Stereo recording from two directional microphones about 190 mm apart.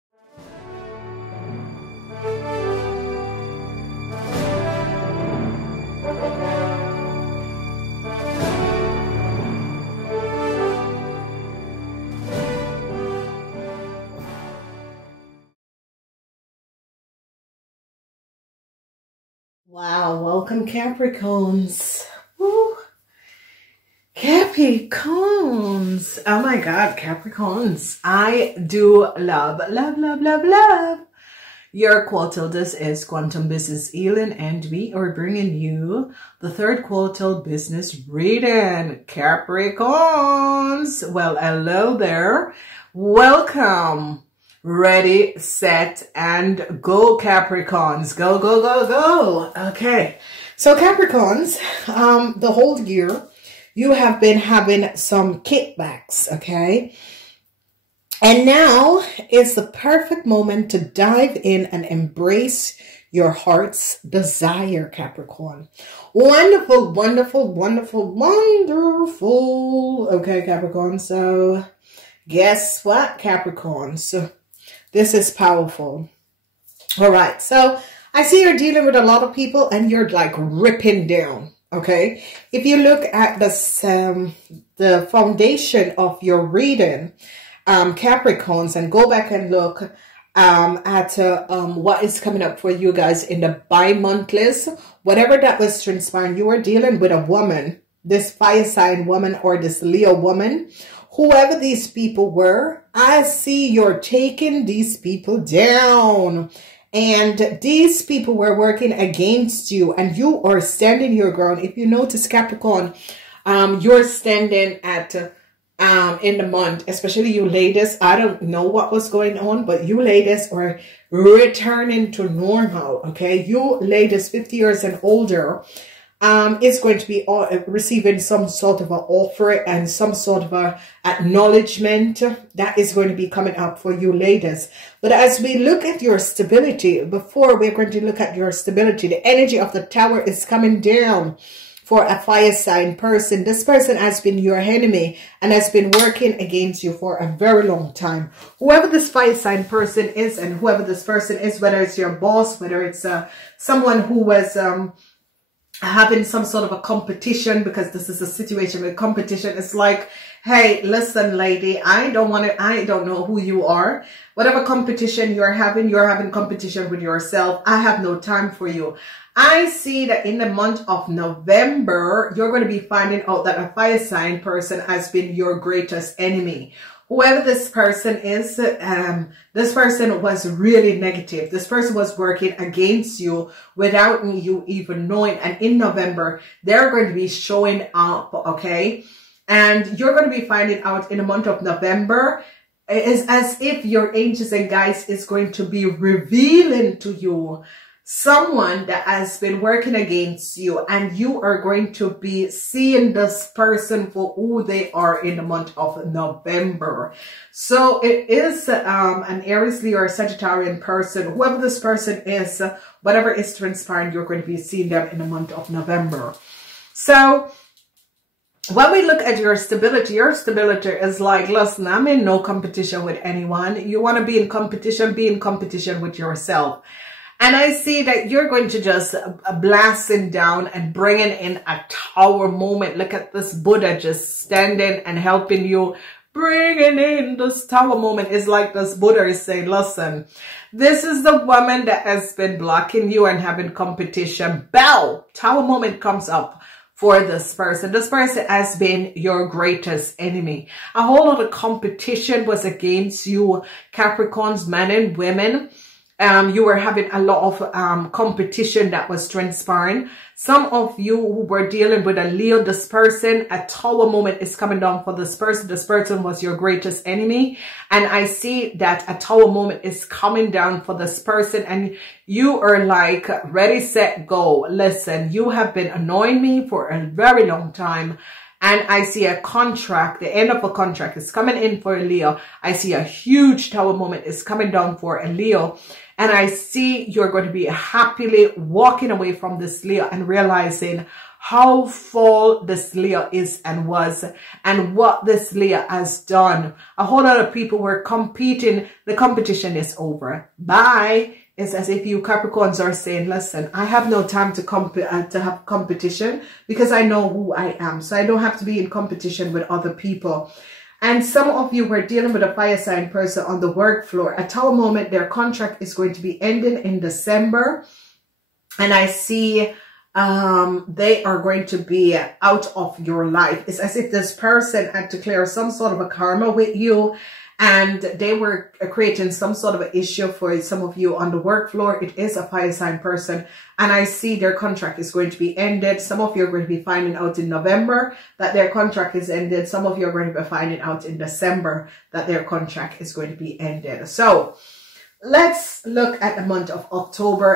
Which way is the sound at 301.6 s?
10° right (ahead or behind).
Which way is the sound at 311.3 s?
20° right (ahead or behind).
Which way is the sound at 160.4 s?
15° right (ahead or behind).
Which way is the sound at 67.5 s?
55° right (ahead or behind).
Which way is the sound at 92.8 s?
45° right (ahead or behind).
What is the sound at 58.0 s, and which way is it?
Speech, 55° right (ahead or behind).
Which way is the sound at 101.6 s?
55° right (ahead or behind).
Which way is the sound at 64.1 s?
40° right (ahead or behind).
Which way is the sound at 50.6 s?
40° right (ahead or behind).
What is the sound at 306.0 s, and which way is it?
Speech, 15° right (ahead or behind).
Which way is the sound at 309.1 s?
15° right (ahead or behind).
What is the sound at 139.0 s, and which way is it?
Speech, 50° right (ahead or behind).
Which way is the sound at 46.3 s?
15° right (ahead or behind).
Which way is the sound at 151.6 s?
15° right (ahead or behind).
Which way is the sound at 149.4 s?
10° right (ahead or behind).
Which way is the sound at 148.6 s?
10° left (ahead or behind).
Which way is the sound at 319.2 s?
15° right (ahead or behind).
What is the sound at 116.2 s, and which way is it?
Speech, 45° right (ahead or behind).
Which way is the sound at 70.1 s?
50° right (ahead or behind).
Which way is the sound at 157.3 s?
15° right (ahead or behind).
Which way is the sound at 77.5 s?
60° right (ahead or behind).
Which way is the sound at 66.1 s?
60° right (ahead or behind).